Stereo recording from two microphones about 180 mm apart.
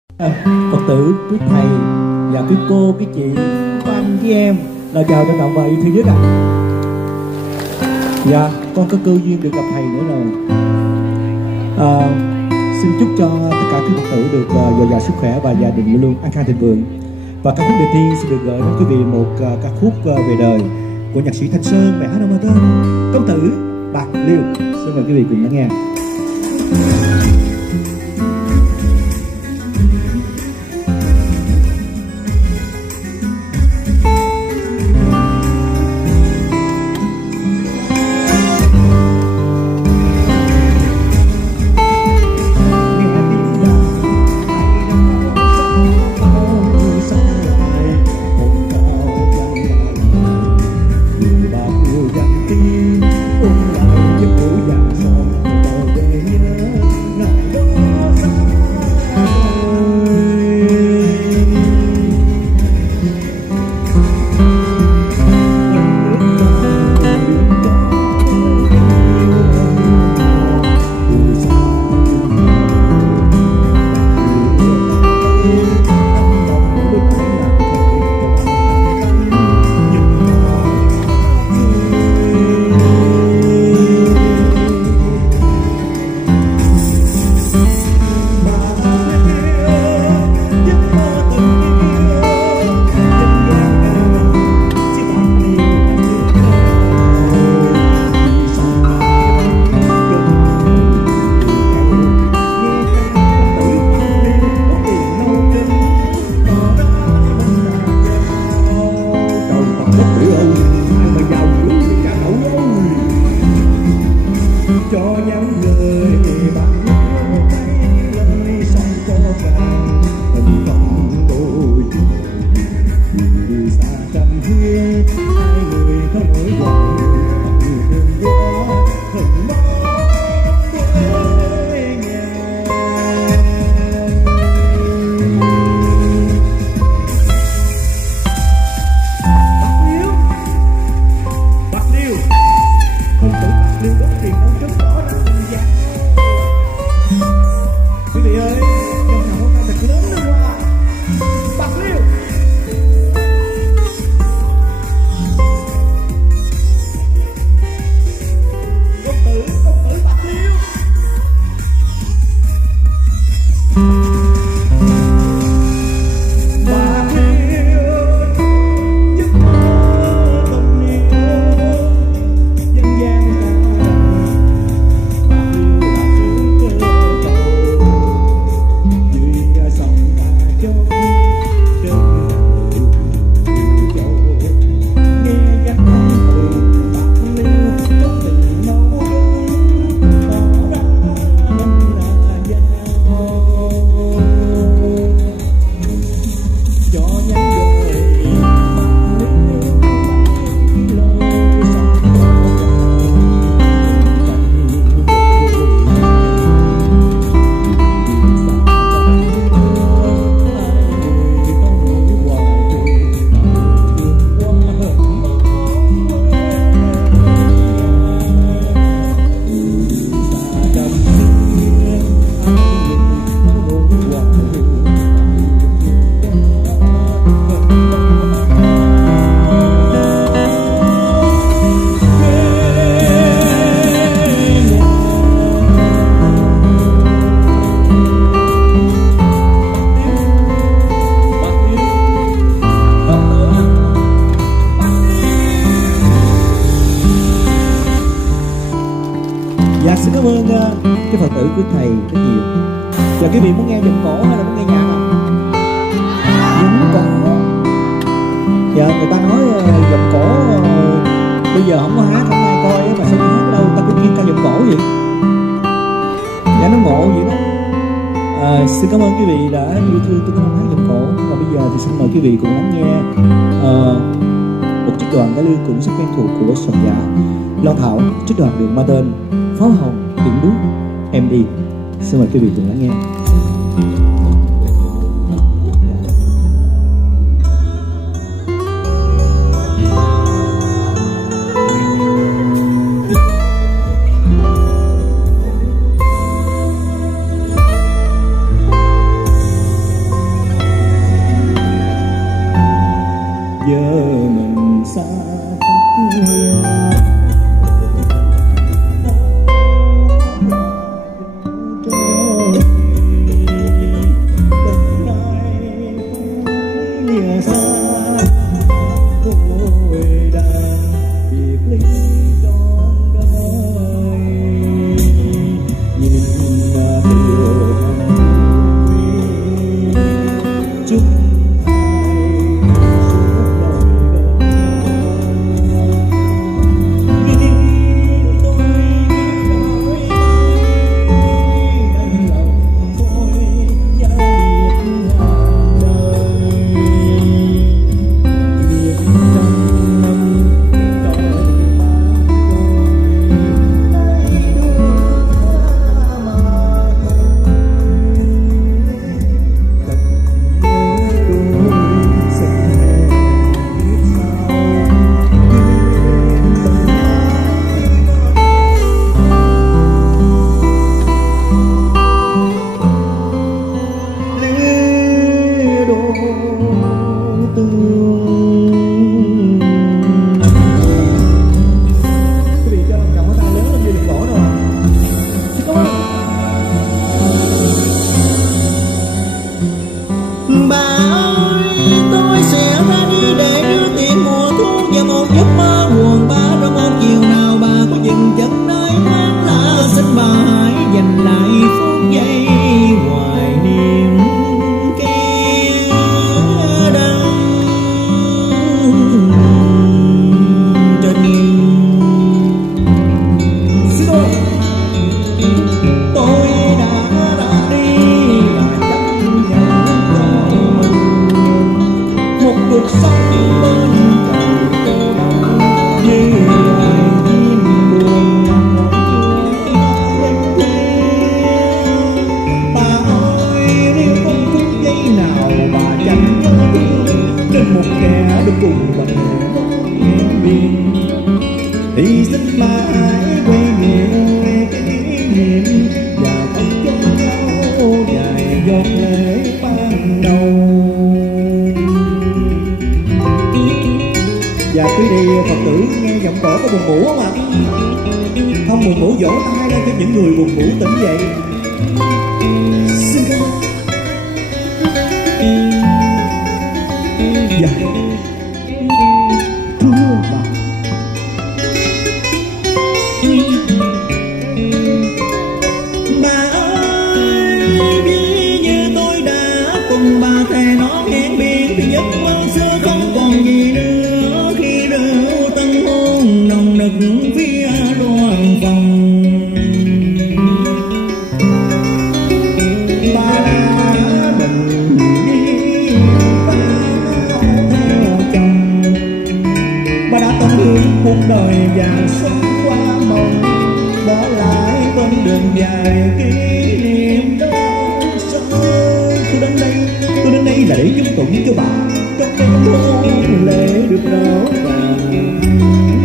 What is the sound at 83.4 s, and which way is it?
Music, 50° right (ahead or behind).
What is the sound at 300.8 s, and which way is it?
Music, 35° right (ahead or behind).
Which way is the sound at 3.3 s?
Centre (ahead or behind).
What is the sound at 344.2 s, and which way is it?
Music, 5° left (ahead or behind).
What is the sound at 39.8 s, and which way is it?
Music, 50° right (ahead or behind).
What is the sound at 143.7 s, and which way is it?
Music, 50° right (ahead or behind).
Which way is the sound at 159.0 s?
50° right (ahead or behind).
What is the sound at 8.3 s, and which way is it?
Speech, 30° right (ahead or behind).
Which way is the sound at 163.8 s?
5° left (ahead or behind).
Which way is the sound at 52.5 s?
50° right (ahead or behind).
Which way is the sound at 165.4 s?
50° right (ahead or behind).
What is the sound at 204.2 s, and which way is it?
Music, 30° right (ahead or behind).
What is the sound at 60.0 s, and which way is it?
Music, 50° right (ahead or behind).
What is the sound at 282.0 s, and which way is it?
Speech, 30° right (ahead or behind).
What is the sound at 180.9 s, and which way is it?
Music, centre (ahead or behind).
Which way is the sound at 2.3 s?
30° right (ahead or behind).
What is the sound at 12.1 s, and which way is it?
Music, centre (ahead or behind).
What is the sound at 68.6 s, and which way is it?
Music, 5° left (ahead or behind).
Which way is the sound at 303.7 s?
40° right (ahead or behind).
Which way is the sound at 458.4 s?
45° right (ahead or behind).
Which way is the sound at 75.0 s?
5° left (ahead or behind).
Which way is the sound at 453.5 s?
45° right (ahead or behind).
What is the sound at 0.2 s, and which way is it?
Speech, 30° right (ahead or behind).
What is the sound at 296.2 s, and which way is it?
Music, 35° right (ahead or behind).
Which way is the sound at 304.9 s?
35° right (ahead or behind).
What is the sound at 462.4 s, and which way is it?
Music, 45° right (ahead or behind).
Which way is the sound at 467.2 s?
45° right (ahead or behind).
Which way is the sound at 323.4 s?
35° right (ahead or behind).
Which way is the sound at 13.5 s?
5° left (ahead or behind).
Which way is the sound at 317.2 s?
40° right (ahead or behind).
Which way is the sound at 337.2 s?
35° right (ahead or behind).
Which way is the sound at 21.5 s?
45° right (ahead or behind).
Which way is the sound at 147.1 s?
50° right (ahead or behind).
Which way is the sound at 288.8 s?
35° right (ahead or behind).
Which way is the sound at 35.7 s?
50° right (ahead or behind).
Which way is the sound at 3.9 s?
30° right (ahead or behind).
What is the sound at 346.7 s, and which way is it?
Music, 30° right (ahead or behind).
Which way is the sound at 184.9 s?
Centre (ahead or behind).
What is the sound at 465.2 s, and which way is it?
Music, 45° right (ahead or behind).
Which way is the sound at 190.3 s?
40° right (ahead or behind).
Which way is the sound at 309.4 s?
Centre (ahead or behind).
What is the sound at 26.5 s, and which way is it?
Music, 50° right (ahead or behind).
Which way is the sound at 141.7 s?
50° right (ahead or behind).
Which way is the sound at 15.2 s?
35° right (ahead or behind).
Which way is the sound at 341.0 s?
35° right (ahead or behind).